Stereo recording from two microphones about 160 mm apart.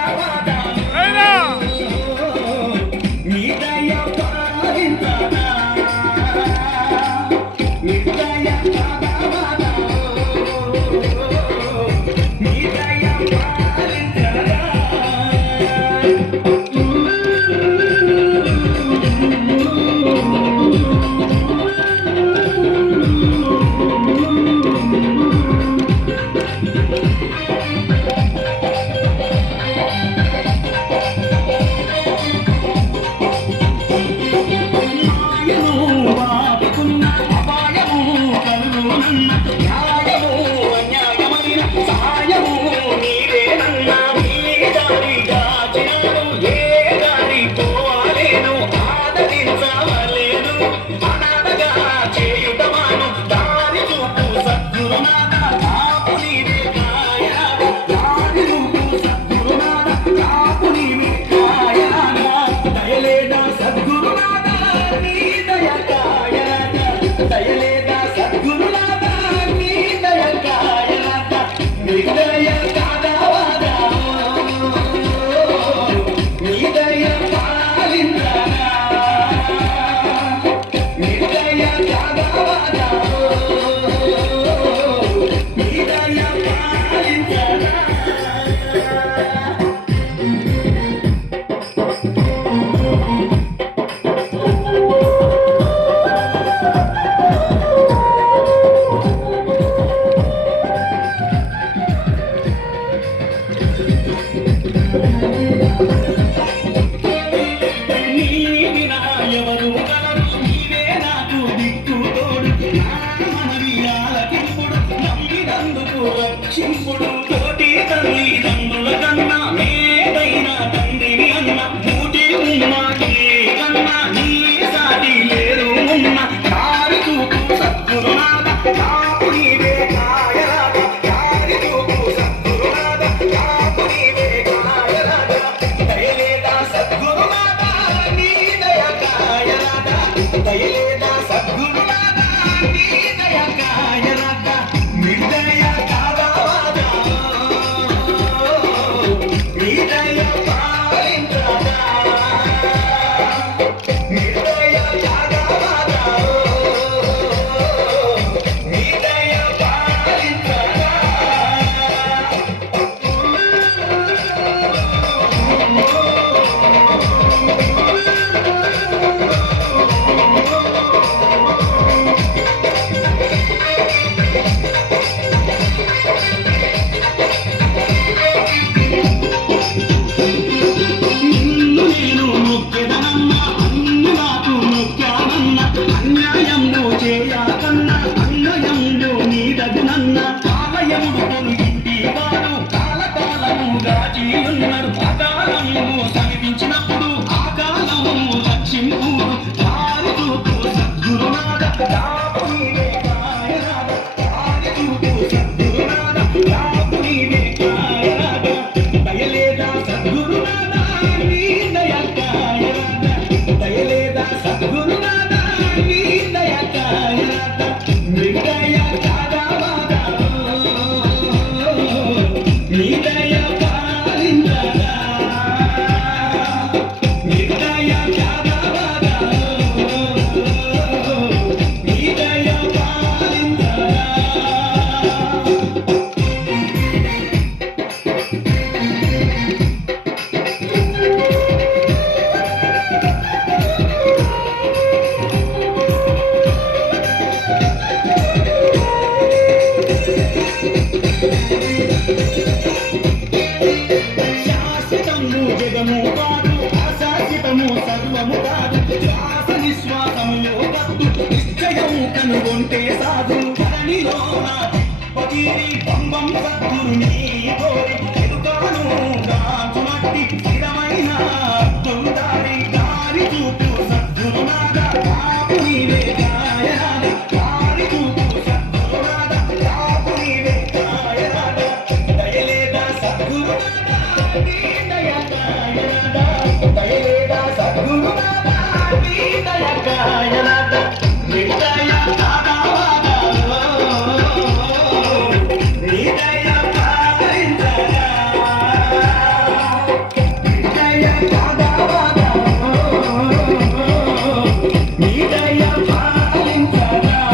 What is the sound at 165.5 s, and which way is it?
Music, 45° left (ahead or behind).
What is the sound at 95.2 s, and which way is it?
Music, 10° right (ahead or behind).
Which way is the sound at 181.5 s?
80° left.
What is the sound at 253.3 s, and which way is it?
Music, 90° right.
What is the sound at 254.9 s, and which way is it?
Music, 75° right (ahead or behind).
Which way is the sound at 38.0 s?
70° right (ahead or behind).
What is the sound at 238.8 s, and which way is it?
Music, 90° right.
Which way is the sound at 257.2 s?
65° right (ahead or behind).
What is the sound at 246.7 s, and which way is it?
Music, 70° right (ahead or behind).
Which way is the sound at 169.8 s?
45° left (ahead or behind).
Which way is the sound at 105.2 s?
Centre (ahead or behind).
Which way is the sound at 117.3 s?
45° right (ahead or behind).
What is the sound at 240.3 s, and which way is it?
Music, 70° right (ahead or behind).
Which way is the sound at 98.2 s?
30° left (ahead or behind).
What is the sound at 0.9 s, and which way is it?
Music, 10° right (ahead or behind).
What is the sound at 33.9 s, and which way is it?
Music, 40° left (ahead or behind).